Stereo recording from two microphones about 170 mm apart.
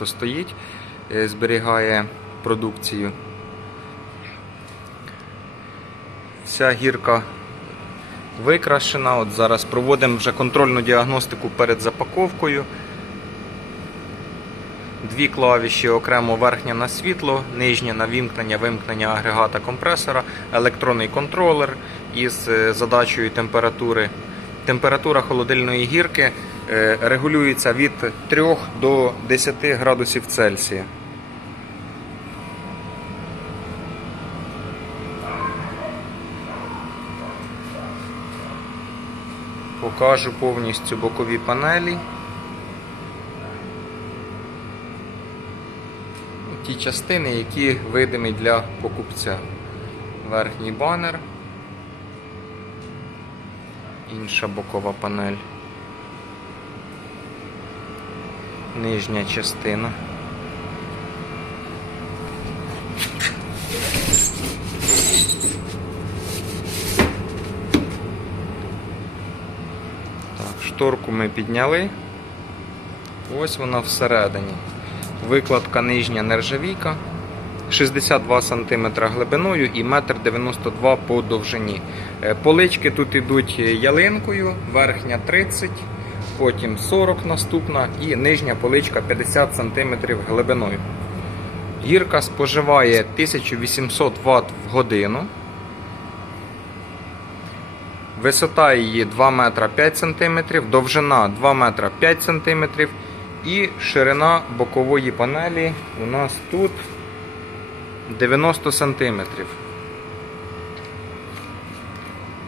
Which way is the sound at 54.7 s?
10° left (ahead or behind).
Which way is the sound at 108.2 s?
Centre (ahead or behind).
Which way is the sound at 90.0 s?
15° left (ahead or behind).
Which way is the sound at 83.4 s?
30° left (ahead or behind).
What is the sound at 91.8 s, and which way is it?
Speech, 5° left (ahead or behind).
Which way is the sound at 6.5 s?
15° right (ahead or behind).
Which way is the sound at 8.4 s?
25° right (ahead or behind).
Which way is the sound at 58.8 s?
20° right (ahead or behind).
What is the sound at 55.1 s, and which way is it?
Speech, 10° right (ahead or behind).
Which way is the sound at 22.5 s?
20° right (ahead or behind).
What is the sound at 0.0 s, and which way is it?
Speech, 5° left (ahead or behind).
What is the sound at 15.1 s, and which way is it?
Speech, 15° right (ahead or behind).